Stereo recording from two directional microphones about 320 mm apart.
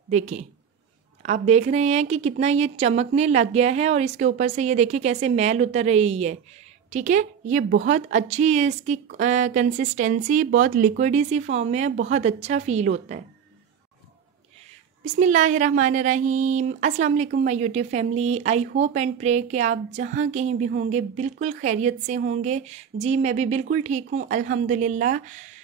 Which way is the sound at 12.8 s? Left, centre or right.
Right.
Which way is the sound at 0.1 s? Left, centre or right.
Right.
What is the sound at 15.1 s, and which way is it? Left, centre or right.
A woman's voice, right.